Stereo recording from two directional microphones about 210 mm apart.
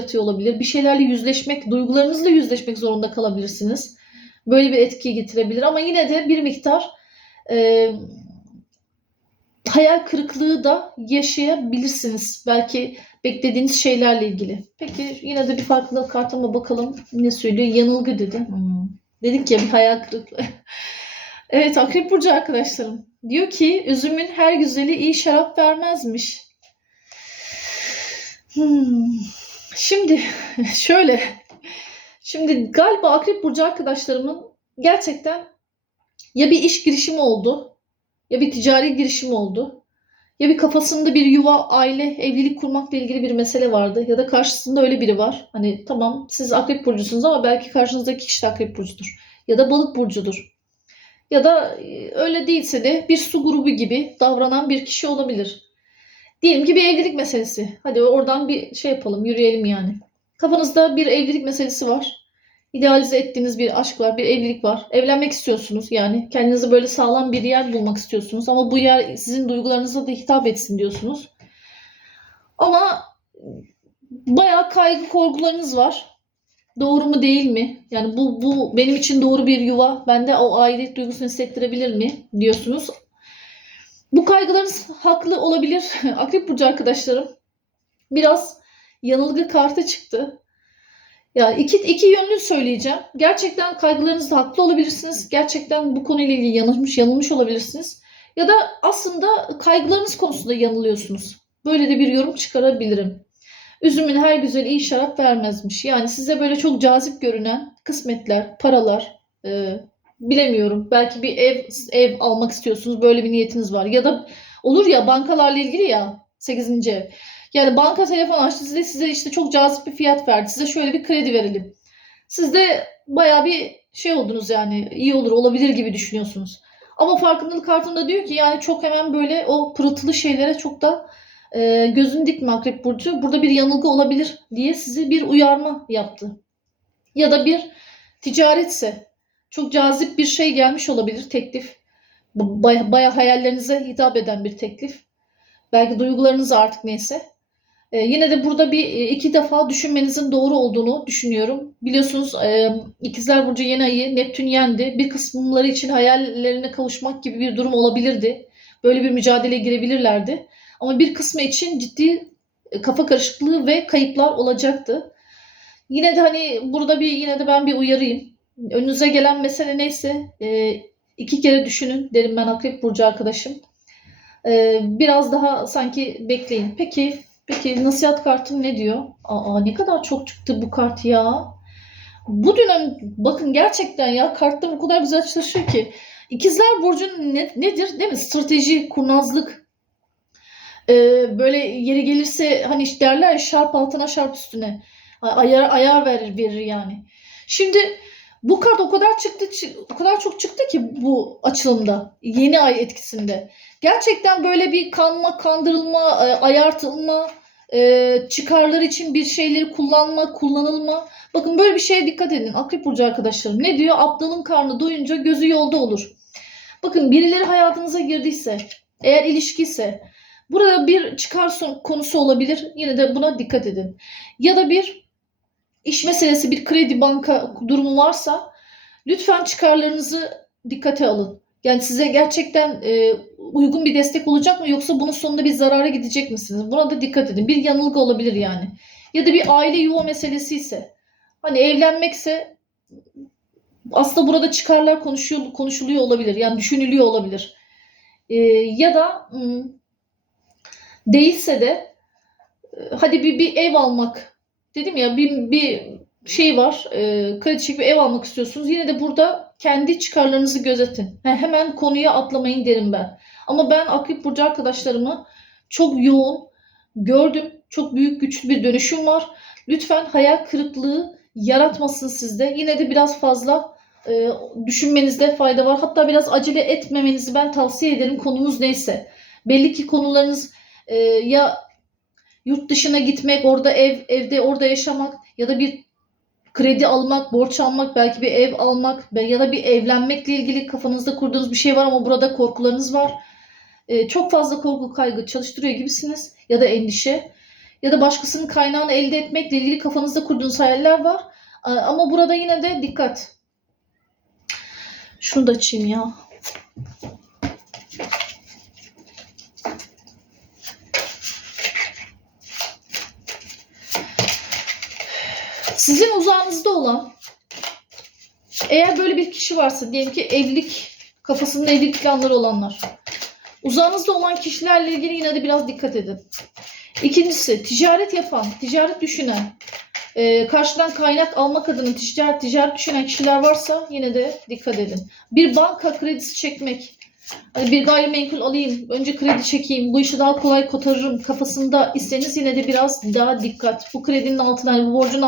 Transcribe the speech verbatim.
yatıyor olabilir. Bir şeylerle yüzleşmek, duygularınızla yüzleşmek zorunda kalabilirsiniz. Böyle bir etki getirebilir ama yine de bir miktar e, hayal kırıklığı da yaşayabilirsiniz. Belki beklediğiniz şeylerle ilgili. Peki yine de bir farklı kartıma bakalım. Ne söylüyor? Yanılgı dedi. Hmm. Dedik ya bir hayal kırıklığı. Evet, Akrep Burcu arkadaşlarım. Diyor ki üzümün her güzeli iyi şarap vermezmiş. Hmm. Şimdi şöyle. Şimdi galiba Akrep Burcu arkadaşlarımın gerçekten ya bir iş girişimi oldu, ya bir ticari girişim oldu, ya bir kafasında bir yuva, aile, evlilik kurmakla ilgili bir mesele vardı ya da karşısında öyle biri var. Hani tamam siz Akrep Burcusunuz ama belki karşınızdaki kişi de Akrep Burcudur ya da Balık Burcudur. Ya da öyle değilse de bir su grubu gibi davranan bir kişi olabilir. Diyelim ki bir evlilik meselesi. Hadi oradan bir şey yapalım, yürüyelim yani. Kafanızda bir evlilik meselesi var. İdealize ettiğiniz bir aşk var, bir evlilik var. Evlenmek istiyorsunuz yani. Kendinize böyle sağlam bir yer bulmak istiyorsunuz. Ama bu yer sizin duygularınıza da hitap etsin diyorsunuz. Ama bayağı kaygı korkularınız var. Doğru mu değil mi? Yani bu, bu benim için doğru bir yuva. Bende o aidiyet duygusunu hissettirebilir mi diyorsunuz. Bu kaygılarınız haklı olabilir. Akrep Burcu arkadaşlarım. Biraz yanılgı kartı çıktı. Yani iki, iki yönlü söyleyeceğim. Gerçekten kaygılarınızda haklı olabilirsiniz. Gerçekten bu konuyla ilgili yanılmış, yanılmış olabilirsiniz. Ya da aslında kaygılarınız konusunda yanılıyorsunuz. Böyle de bir yorum çıkarabilirim. Üzümün her güzeli iyi şarap vermezmiş. Yani size böyle çok cazip görünen kısmetler, paralar, e, bilemiyorum. Belki bir ev ev almak istiyorsunuz. Böyle bir niyetiniz var. Ya da olur ya bankalarla ilgili ya sekizinci ev. Yani banka telefon açtı size, size işte çok cazip bir fiyat verdi. Size şöyle bir kredi verelim. Siz de bayağı bir şey oldunuz yani iyi olur olabilir gibi düşünüyorsunuz. Ama farkındalık kartında diyor ki yani çok hemen böyle o pırıltılı şeylere çok da e, gözünü dikme Akrep Burcu. Burada bir yanılgı olabilir diye size bir uyarma yaptı. Ya da bir ticaretse çok cazip bir şey gelmiş olabilir teklif. Bayağı baya hayallerinize hitap eden bir teklif. Belki duygularınız artık neyse. Ee, yine de burada bir iki defa düşünmenizin doğru olduğunu düşünüyorum. Biliyorsunuz e, İkizler Burcu yeni ayı Neptün yendi. Bir kısımları için hayallerine kavuşmak gibi bir durum olabilirdi. Böyle bir mücadeleye girebilirlerdi. Ama bir kısmı için ciddi kafa karışıklığı ve kayıplar olacaktı. Yine de hani burada bir yine de ben bir uyarayım. Önünüze gelen mesele neyse e, iki kere düşünün derim ben Akrep Burcu arkadaşım. E, biraz daha sanki bekleyin. Peki Peki nasihat kartım ne diyor? Aa ne kadar çok çıktı bu kart ya. Bu dönem bakın gerçekten ya kartlar o kadar güzel çalışıyor ki. İkizler Burcu'nun ne, nedir değil mi? Strateji, kurnazlık, Eee, böyle yeri gelirse, hani, ş derler ya, "Şarp altına şarp üstüne." A aya ayar verir verir yani. Şimdi bu kart o kadar çıktı çı o kadar çok çıktı ki bu açılımda, yeni ay etkisinde. Gerçekten böyle bir kanma, kandırılma, eee, ayartılma, eee, çıkarlar için bir şeyleri kullanma, kullanılma. Bakın böyle bir şeye dikkat edin Akrep burcu arkadaşlarım. Ne diyor? "Aptalın karnı doyunca gözü yolda olur." Bakın birileri hayatınıza girdiyse, eğer ilişkiyse burada bir çıkar son konusu olabilir. Yine de buna dikkat edin. Ya da bir iş meselesi, bir kredi, banka durumu varsa lütfen çıkarlarınızı dikkate alın. Yani size gerçekten, eee, uygun bir destek olacak mı yoksa bunun sonunda bir zarara gidecek misiniz? Buna da dikkat edin. Bir yanılgı olabilir yani. Ya da bir aile yuva meselesiyse, hani evlenmekse aslında burada çıkarlar konuşuyor konuşuluyor olabilir. Yani düşünülüyor olabilir. Eee, ya da, ımm, değilse de, eee, hadi bir bir ev almak, dedim ya, bir bir şey var, eee, kredi çekip ev almak istiyorsunuz. Yine de burada kendi çıkarlarınızı gözetin. He hemen konuya atlamayın derim ben. Ama ben Akrep burcu arkadaşlarımı çok yoğun gördüm. Çok büyük, güçlü bir dönüşüm var. Lütfen hayal kırıklığı yaratmasın sizde. Yine de biraz fazla, eee, düşünmenizde fayda var. Hatta biraz acele etmemenizi ben tavsiye ederim konunuz neyse. Belli ki konularınız, eee, ya yurt dışına gitmek, orada ev, evde orada yaşamak ya da bir kredi almak, borç almak, belki bir ev almak ya da bir evlenmekle ilgili kafanızda kurduğunuz bir şey var ama burada korkularınız var. Eee, çok fazla korku, kaygı çalıştırıyor gibisiniz ya da endişe ya da başkasının kaynağını elde etmekle ilgili kafanızda kurduğunuz hayaller var. Aaa, ama burada yine de dikkat. Şunu da açayım ya. Sizin uzağınızda olan, eğer böyle bir kişi varsa, diyelim ki evlilik, kafasında evlilik planları olanlar. Uzağınızda olan kişilerle ilgili yine de biraz dikkat edin. İkincisi, ticaret yapan, ticaret düşünen, eee, karşıdan kaynak almak adına ticaret, ticaret düşünen kişiler varsa yine de dikkat edin. Bir banka kredisi çekmek, hani bir gayrimenkul alayım, önce kredi çekeyim, bu işi daha kolay kotarırım kafasında iseniz yine de biraz daha dikkat. Bu kredinin altına, bu borcun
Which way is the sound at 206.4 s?
35° left (ahead or behind).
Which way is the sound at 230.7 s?
35° left (ahead or behind).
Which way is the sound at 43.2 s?
25° left (ahead or behind).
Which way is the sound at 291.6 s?
40° left (ahead or behind).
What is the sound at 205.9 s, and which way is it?
A woman's voice, 50° left (ahead or behind).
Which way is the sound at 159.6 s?
35° left (ahead or behind).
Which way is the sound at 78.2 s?
35° left (ahead or behind).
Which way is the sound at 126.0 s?
35° left (ahead or behind).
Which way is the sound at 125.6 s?
50° left (ahead or behind).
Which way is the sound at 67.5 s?
50° left (ahead or behind).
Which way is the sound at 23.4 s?
55° left (ahead or behind).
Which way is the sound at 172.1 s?
50° left (ahead or behind).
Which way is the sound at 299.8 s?
40° left (ahead or behind).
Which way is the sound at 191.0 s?
40° left (ahead or behind).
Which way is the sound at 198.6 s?
50° left (ahead or behind).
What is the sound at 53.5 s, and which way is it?
A woman's voice, 35° left (ahead or behind).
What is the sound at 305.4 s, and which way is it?
Speech, 35° left (ahead or behind).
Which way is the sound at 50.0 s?
50° left (ahead or behind).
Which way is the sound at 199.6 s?
50° left (ahead or behind).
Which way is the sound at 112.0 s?
35° left (ahead or behind).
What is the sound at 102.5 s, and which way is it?
A woman's voice, 45° left (ahead or behind).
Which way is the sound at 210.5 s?
30° left (ahead or behind).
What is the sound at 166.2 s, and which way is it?
Speech, 50° left (ahead or behind).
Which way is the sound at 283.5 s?
40° left (ahead or behind).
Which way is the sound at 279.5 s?
40° left (ahead or behind).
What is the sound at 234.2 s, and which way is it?
A woman's voice, 50° left (ahead or behind).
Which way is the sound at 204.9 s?
35° left (ahead or behind).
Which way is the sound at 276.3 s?
25° left (ahead or behind).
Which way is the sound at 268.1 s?
35° left (ahead or behind).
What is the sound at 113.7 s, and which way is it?
A woman's voice, 35° left (ahead or behind).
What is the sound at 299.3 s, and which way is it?
A woman's voice, 55° left (ahead or behind).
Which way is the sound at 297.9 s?
50° left (ahead or behind).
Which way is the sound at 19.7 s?
50° left (ahead or behind).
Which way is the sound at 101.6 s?
35° left (ahead or behind).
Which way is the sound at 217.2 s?
40° left (ahead or behind).